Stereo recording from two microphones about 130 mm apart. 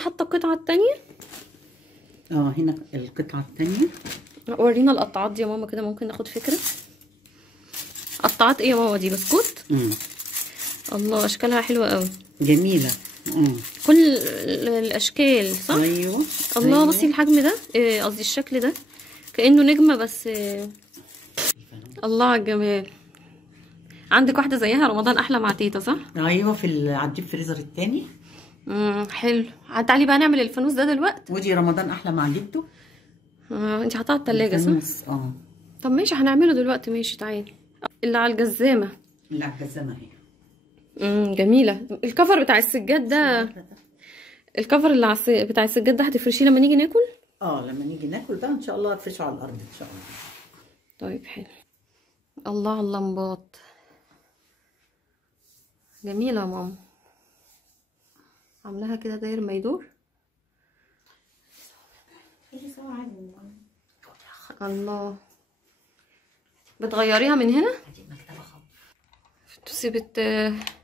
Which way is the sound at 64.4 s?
20° right (ahead or behind).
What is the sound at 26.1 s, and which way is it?
Speech, 45° left (ahead or behind).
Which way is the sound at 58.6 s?
20° right (ahead or behind).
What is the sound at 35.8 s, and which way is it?
Speech, 10° right (ahead or behind).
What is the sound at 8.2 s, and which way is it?
Speech, 10° right (ahead or behind).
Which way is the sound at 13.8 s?
Centre (ahead or behind).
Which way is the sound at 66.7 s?
10° right (ahead or behind).